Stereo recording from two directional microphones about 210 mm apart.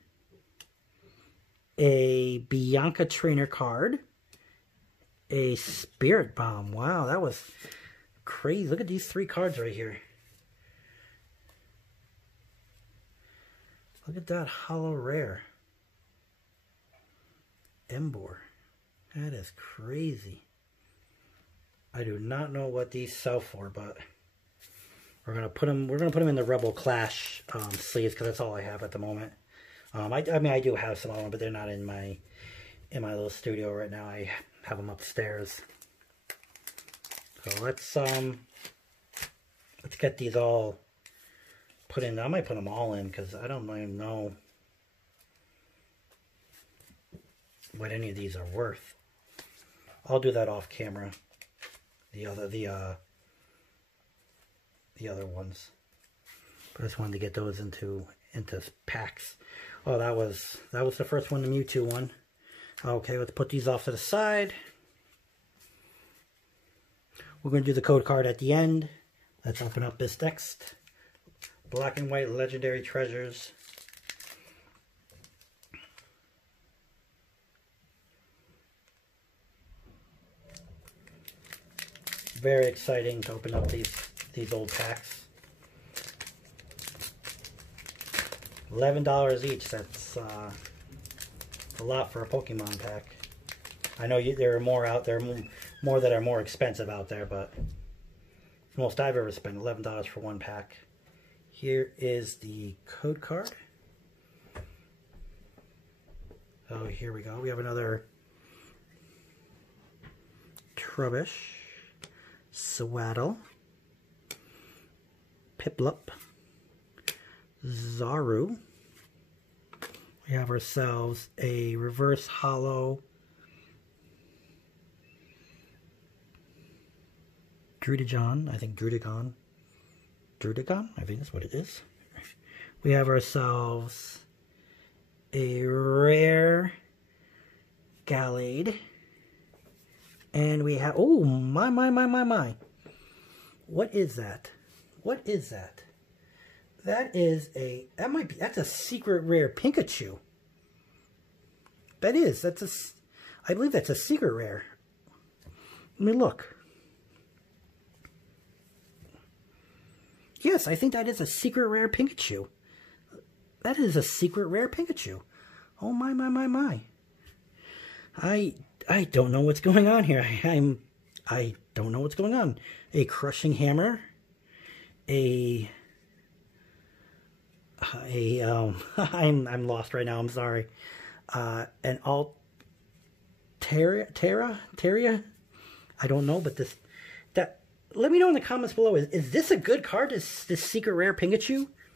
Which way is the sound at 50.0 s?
5° left (ahead or behind).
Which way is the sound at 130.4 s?
15° left (ahead or behind).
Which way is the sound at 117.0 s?
10° left (ahead or behind).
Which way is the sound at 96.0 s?
Centre (ahead or behind).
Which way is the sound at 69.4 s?
45° left (ahead or behind).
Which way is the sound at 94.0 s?
5° left (ahead or behind).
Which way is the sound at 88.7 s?
5° left (ahead or behind).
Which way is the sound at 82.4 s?
10° left (ahead or behind).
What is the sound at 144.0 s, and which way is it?
Speech, 10° left (ahead or behind).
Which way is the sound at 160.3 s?
15° left (ahead or behind).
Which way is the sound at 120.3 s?
35° left (ahead or behind).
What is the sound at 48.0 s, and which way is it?
Speech, centre (ahead or behind).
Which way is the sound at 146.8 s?
15° left (ahead or behind).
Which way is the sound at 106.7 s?
10° left (ahead or behind).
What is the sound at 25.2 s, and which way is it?
Speech, 5° right (ahead or behind).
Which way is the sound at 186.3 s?
Centre (ahead or behind).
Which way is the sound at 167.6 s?
20° left (ahead or behind).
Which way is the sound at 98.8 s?
5° left (ahead or behind).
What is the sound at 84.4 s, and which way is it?
Speech, 10° right (ahead or behind).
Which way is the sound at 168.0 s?
20° left (ahead or behind).